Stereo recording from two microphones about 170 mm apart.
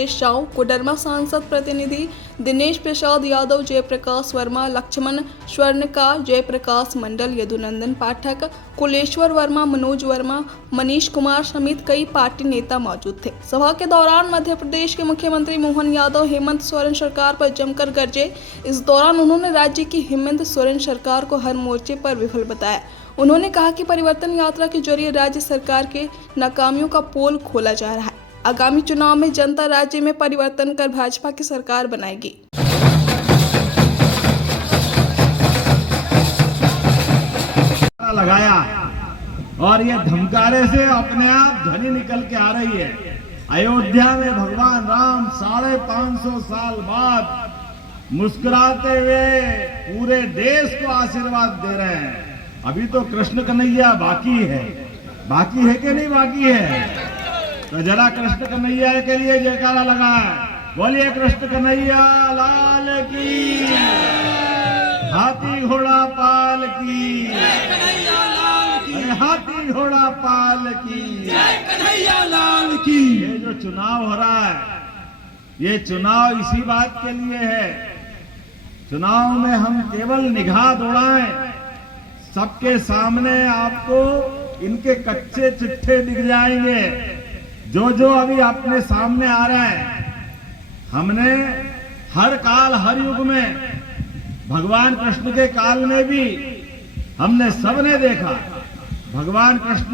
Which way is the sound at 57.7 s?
50° left (ahead or behind).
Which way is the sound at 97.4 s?
50° left (ahead or behind).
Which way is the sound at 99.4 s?
50° left (ahead or behind).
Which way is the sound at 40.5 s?
50° left (ahead or behind).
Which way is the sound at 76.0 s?
50° left (ahead or behind).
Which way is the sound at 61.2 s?
45° left (ahead or behind).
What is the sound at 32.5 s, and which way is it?
Music, 5° right (ahead or behind).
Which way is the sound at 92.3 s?
50° right (ahead or behind).